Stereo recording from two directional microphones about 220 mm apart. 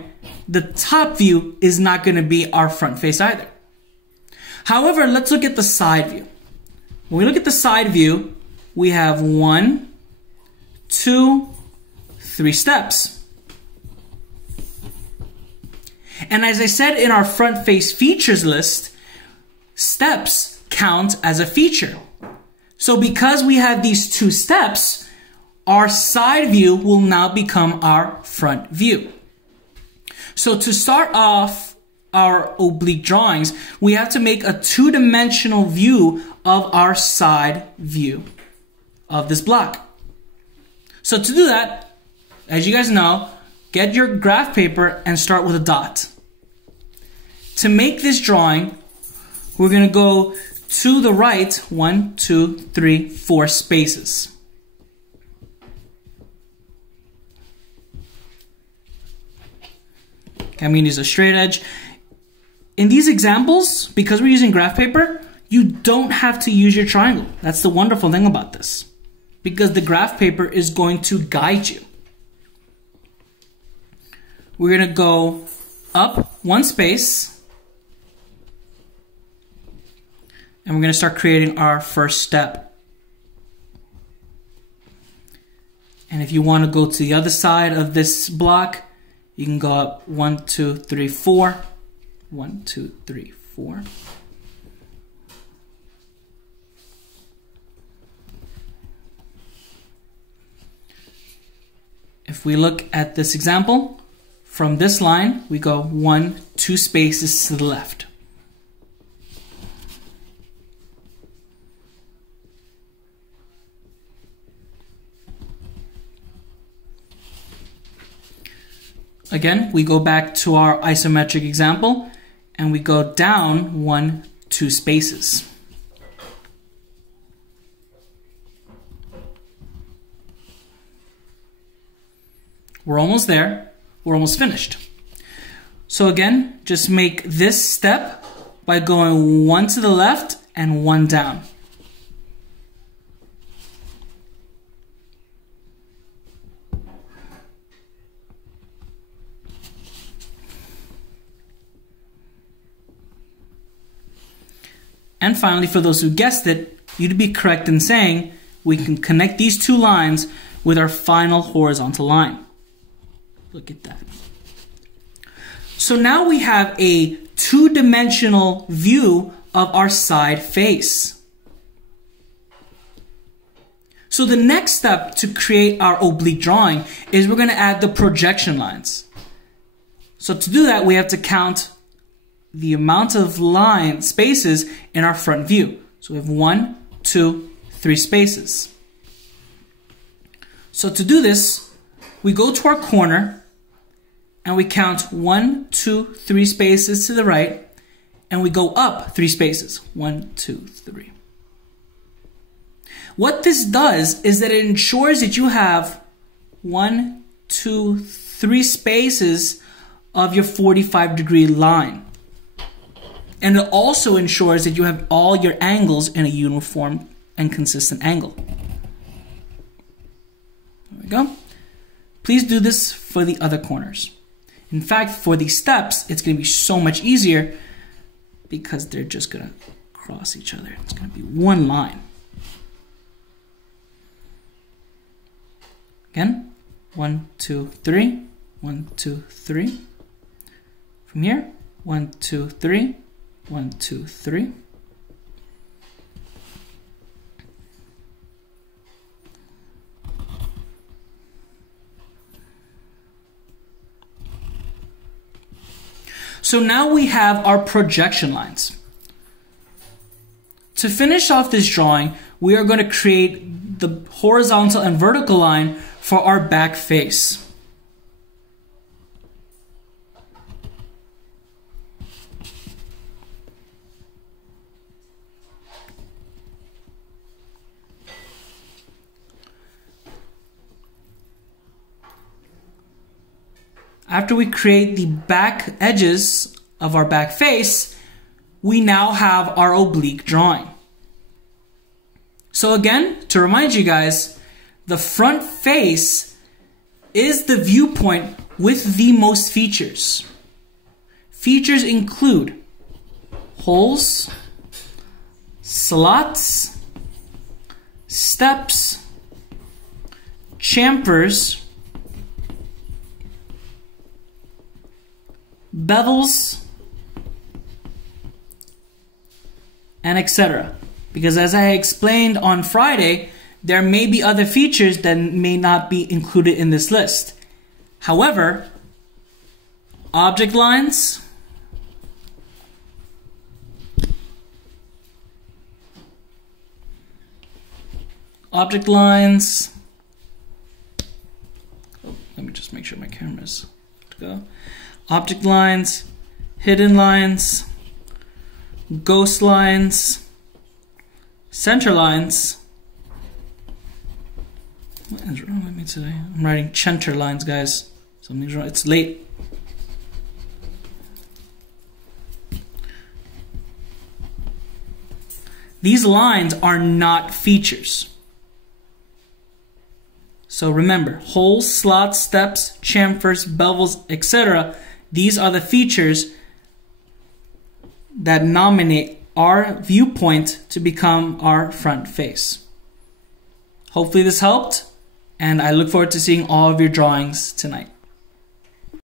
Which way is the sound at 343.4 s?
45° left (ahead or behind).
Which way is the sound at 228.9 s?
50° left (ahead or behind).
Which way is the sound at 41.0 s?
50° left (ahead or behind).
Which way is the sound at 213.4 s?
50° left (ahead or behind).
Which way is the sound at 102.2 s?
45° left (ahead or behind).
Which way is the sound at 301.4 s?
45° left (ahead or behind).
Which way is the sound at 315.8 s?
40° left (ahead or behind).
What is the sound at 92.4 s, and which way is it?
Speech, 45° left (ahead or behind).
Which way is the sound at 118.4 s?
45° left (ahead or behind).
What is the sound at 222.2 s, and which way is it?
Speech, 45° left (ahead or behind).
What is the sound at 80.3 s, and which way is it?
Speech, 50° left (ahead or behind).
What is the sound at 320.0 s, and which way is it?
Speech, 40° left (ahead or behind).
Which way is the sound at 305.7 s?
45° left (ahead or behind).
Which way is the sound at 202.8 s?
45° left (ahead or behind).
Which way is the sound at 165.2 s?
55° left (ahead or behind).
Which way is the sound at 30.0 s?
50° left (ahead or behind).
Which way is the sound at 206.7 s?
45° left (ahead or behind).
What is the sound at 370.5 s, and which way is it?
Speech, 55° left (ahead or behind).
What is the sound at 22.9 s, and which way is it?
Speech, 50° left (ahead or behind).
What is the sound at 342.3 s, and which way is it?
Speech, 50° left (ahead or behind).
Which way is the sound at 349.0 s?
55° left (ahead or behind).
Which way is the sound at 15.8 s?
50° left (ahead or behind).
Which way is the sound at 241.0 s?
45° left (ahead or behind).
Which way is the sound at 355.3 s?
50° left (ahead or behind).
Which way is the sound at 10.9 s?
45° left (ahead or behind).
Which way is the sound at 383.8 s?
45° left (ahead or behind).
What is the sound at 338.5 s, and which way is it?
Speech, 45° left (ahead or behind).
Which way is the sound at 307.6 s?
45° left (ahead or behind).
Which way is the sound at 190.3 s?
45° left (ahead or behind).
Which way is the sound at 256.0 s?
55° left (ahead or behind).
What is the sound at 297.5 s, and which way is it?
Speech, 45° left (ahead or behind).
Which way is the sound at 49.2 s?
45° left (ahead or behind).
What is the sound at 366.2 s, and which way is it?
Speech, 50° left (ahead or behind).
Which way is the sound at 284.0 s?
45° left (ahead or behind).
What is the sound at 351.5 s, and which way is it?
Speech, 50° left (ahead or behind).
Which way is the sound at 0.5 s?
45° left (ahead or behind).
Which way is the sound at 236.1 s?
50° left (ahead or behind).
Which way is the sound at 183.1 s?
45° left (ahead or behind).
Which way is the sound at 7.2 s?
45° left (ahead or behind).